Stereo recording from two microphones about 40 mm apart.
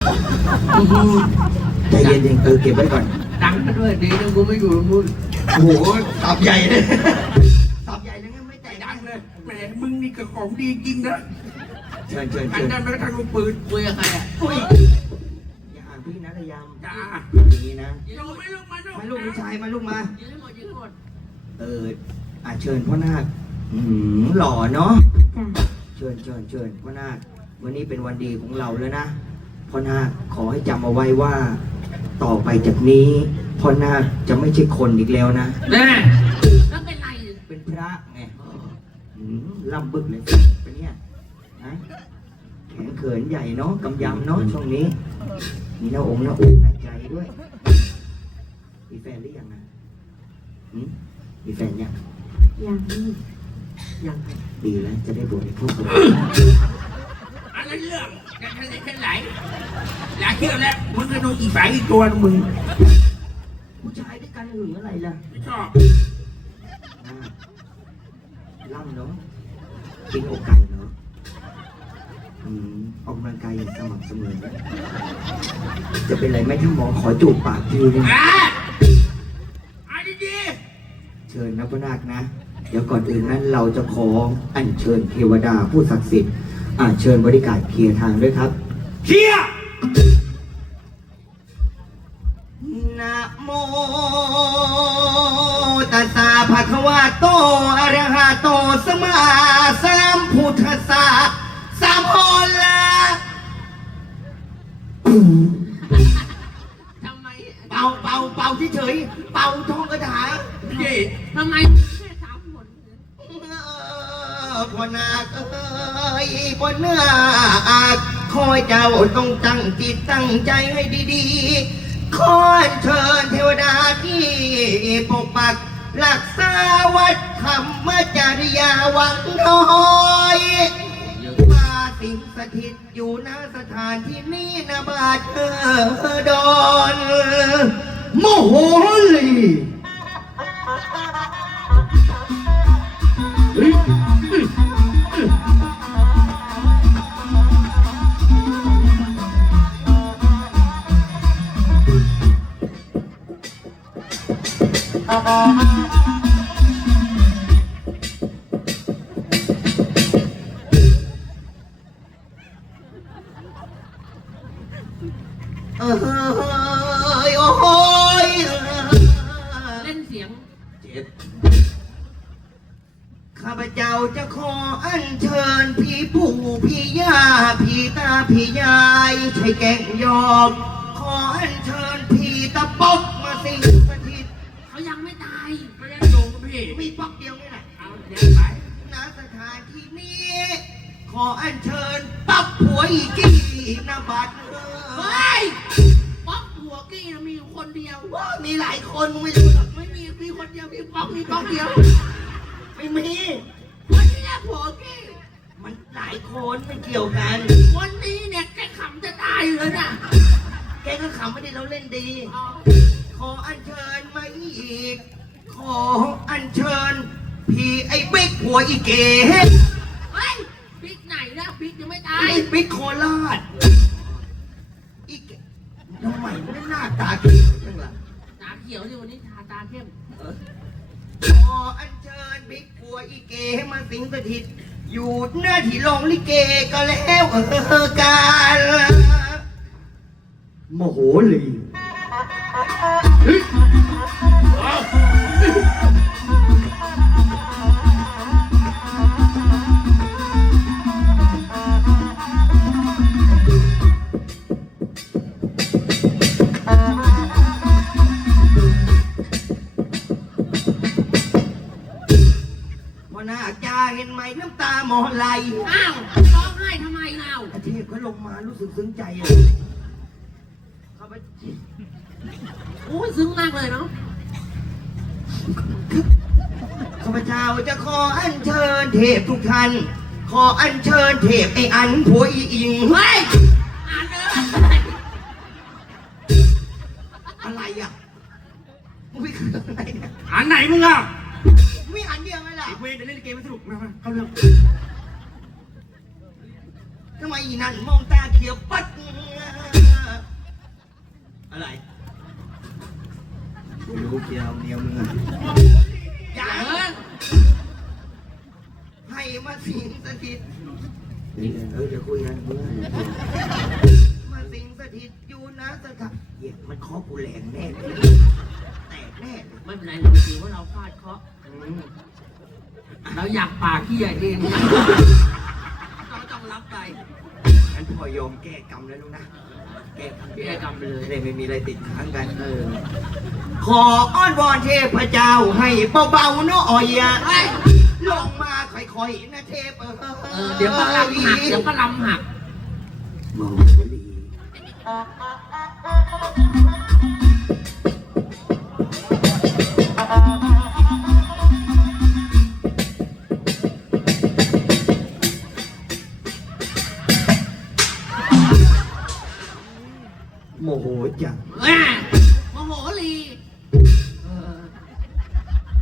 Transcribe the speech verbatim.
ใจเย็นๆเออเก็บไว้ก่อนดังกันด้วยดีนะกูไม่อยู่ตรงนู้นโอ้โหตับใหญ่เลยตับใหญ่นะงั้นไม่ใจดังเลยแหมมึงนี่ก็ของดีจริงนะเชิญเชิญอันนั้นไม่ทางลูกปืนคุยกับใครอ่ะคุยอย่าอ่านพี่นะระยำจ้าอย่างนี้นะลูกไม่ลูกมาลูกมาลูกผู้ชายมาลูกมายืนให้หมดยืนให้หมดเอออาเชิญพ่อนาคอืมหล่อเนาะเชิญเชิญเชิญพ่อนาควันนี้เป็นวันดีของเราแล้วนะพ่อนาคขอให้จำเอาไว้ว่าต่อไปจากนี้พ่อนาคจะไม่ใช่คนอีกแล้วนะแน่แล้วเป็นไรเป็นพระไงล่ำบึกเลยเป็นเนี่ยนะแขนเขินใหญ่เนาะกำยำเนาะช่วงนี้มีหน้าองค์หน้าอกหน้าใจด้วยมีแฟนหรือยังนะมีแฟนยังยังยังดีแล้วจะได้บวชในพวกเราอะไรเรื่องจะทะเลแค่ไหนอยากเที่ยวแล้วมึงก็โดนอีสายอีกตัวมึงผู้ชายด้วยกันหึงอะไรล่ะไม่ชอบล่ำเนาะกินอกไก่เนาะออกกำลังกายอย่างสม่ำเสมอจะเป็นไรไหมถ้ามองขอจูบปากทีนึงอ่ะดีๆเชิญนะพ่อนาคนะเดี๋ยวก่อนอื่นนั้นเราจะขออัญเชิญเทวดาผู้ศักดิ์สิทธิ์อ่าเชิญบริการเคลียร์ทางด้วยครับเคลียร์นะโมตัสสะภะคะวะโตอะระหะโตสัมมาสัมพุทธัสสะสัมโฆละทำไมเป่าเป่าเป่าเฉยๆเป่าท่องคาถาเย่ทำไมแค่สามคนพ่อนาคเอ้ยพ่อนาคคอยเจ้าต้องตั้งจิตตั้งใจให้ดีๆขอเชิญเทวดาที่ปกปักรักษาวัดธรรมจริยาวังน้อยมาสิงสถิตอยู่ณสถานที่นี้นะบาดเออดอนโมโหลีเออโอ้ยเล่นเสียงเจ็บข้าพเจ้าจะขออัญเชิญพี่ปู่พี่ย่าพี่ตาพี่ยายใช้แกงยอมขออัญเชิญพี่ตะป๊อกมาสิงสถิตเขายังไม่ตายเขายังอยู่กับพี่มีป๊อกเดียวนี่แหละ เอาเดี๋ยวไปณสถานที่นี้ขออัญเชิญปั๊บผัวอีกี้นบัดเฮ้ยปั๊บผัวกี้มีคนเดียวว่ามีหลายคนไม่รู้หรอกไม่มีมีคนเดียวมีป๊อกมีป๊อกเดียวไม่มีคนนี้ผัวกี้มันหลายคนไม่เกี่ยวกันคนนี้เนี่ยแกขำจะตายเลยนะแกก็ขำไม่ได้เราเล่นดีขออัญเชิญมาอีกขออัญเชิญพี่ไอ้บิ๊กผัวอีเก๋เฮ้ยบิ๊กไหนนะบิ๊กยังไม่ตายบิ๊กโคราชอีเก๋ทำไมไม่ได้หน้าตาเขียวจังล่ะตาเขียวที่วันนี้ทาตาเข้มขออัญเชิญบิ๊กผัวอีเก๋ให้มาสิงสถิตอยู่หน้าที่โรงลิเกก็แล้วเออการโมโหลีเห็นไหมน้ำตาหมอไหลอ้าวร้องไห้ทำไมเราอาเทพเขาลงมารู้สึกซึ้งใจเลยเขาไปโอ้ยซึ้งมากเลยเนาะข้าพเจ้าจะขออัญเชิญเทพทุกท่านขออัญเชิญเทพไอ้อันผัวอีอิงเฮ้ยอ่านเลยอะไรอ่ะมึงไม่คืออะไรเนี่ยอ่านไหนมึงอ่ะไม่อ่านเดียวไหมล่ะเว้ยเดี๋ยวเล่นเกมไม่สนุกมาเข้าเรื่องทำไมอีนั่นมองตาเขียวปัดอะไรกูรู้เกี่ยวเดียวมึงอ่ะอย่าให้มาสิงสถิตเออเดี๋ยวคุยกันเพื่อนมาสิงสถิตอยู่นะสถานเหี้ยมันเคาะกูแรงแน่แตกแน่ไม่เป็นไรเราถือว่าเราฟาดเคาะเราอยากปากขี้ใหญ่เองเราต้องรับไปงั้นพอยอมแก้กรรมแล้วลูกนะแก้กรรมแก้กรรมไปเลยเลยไม่มีอะไรติดค้างกันเออขออ้อนวอนเทพเจ้าให้เบาๆน้อยอ่ะลงมาค่อยๆนะเทพเออเดี๋ยวก็ลำหักเดี๋ยวก็ลำหักมองดีโมโหจังโมโหลี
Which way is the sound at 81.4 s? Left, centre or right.
Centre.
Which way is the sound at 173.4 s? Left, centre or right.
Centre.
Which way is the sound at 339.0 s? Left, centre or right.
Centre.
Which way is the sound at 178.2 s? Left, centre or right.
Centre.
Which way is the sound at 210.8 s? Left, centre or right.
Centre.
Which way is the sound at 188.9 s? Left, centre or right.
Centre.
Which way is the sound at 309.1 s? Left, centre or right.
Centre.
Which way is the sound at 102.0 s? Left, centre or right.
Centre.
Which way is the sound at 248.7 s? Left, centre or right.
Centre.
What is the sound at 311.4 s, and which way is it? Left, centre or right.
Speech, centre.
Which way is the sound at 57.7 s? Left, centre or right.
Right.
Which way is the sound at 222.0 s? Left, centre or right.
Right.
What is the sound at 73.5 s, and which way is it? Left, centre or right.
Snicker, centre.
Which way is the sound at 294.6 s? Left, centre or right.
Centre.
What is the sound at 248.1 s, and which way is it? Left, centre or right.
Music, centre.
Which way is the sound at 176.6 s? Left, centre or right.
Centre.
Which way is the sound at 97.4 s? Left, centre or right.
Centre.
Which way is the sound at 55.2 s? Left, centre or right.
Centre.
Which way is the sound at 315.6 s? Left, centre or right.
Right.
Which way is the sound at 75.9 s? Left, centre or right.
Centre.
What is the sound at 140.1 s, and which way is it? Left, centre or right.
Music, right.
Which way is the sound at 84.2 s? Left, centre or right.
Centre.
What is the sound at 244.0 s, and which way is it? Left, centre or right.
Music, centre.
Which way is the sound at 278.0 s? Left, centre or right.
Right.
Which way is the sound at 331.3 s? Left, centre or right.
Centre.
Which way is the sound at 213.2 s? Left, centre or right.
Centre.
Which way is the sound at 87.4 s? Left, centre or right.
Centre.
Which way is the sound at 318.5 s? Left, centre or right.
Centre.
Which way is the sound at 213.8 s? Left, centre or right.
Centre.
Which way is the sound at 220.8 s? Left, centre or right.
Centre.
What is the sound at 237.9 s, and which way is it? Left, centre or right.
Music, right.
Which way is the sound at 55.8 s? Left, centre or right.
Centre.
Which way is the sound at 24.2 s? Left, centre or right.
Centre.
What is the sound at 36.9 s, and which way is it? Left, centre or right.
Music, centre.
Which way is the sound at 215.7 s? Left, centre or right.
Centre.